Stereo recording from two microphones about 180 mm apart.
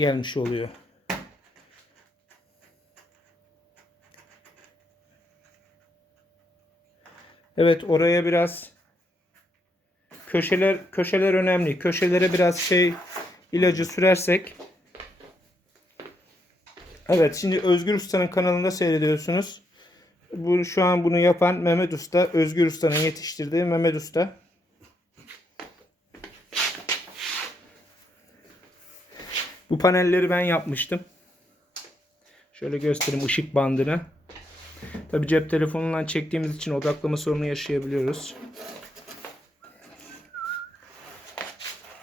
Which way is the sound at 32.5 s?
5° left (ahead or behind).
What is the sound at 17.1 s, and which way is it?
Speech, 15° left (ahead or behind).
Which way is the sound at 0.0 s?
25° left (ahead or behind).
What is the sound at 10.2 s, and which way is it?
Speech, 10° left (ahead or behind).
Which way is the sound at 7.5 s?
30° left (ahead or behind).